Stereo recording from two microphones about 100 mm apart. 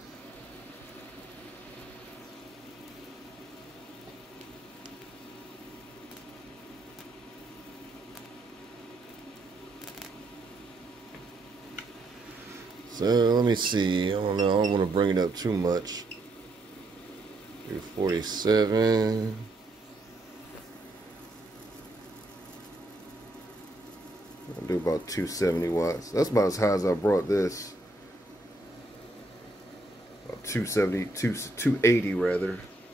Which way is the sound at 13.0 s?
45° right (ahead or behind).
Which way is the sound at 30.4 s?
30° left (ahead or behind).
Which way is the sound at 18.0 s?
45° right (ahead or behind).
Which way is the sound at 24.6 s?
35° left (ahead or behind).